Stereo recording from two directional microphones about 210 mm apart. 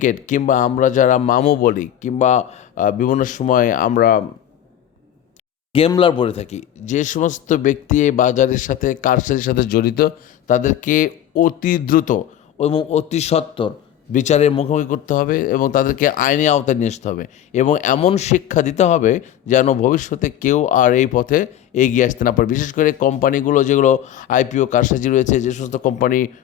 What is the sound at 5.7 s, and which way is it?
Speech, 25° left (ahead or behind).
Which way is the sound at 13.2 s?
25° left (ahead or behind).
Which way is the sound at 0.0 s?
35° left (ahead or behind).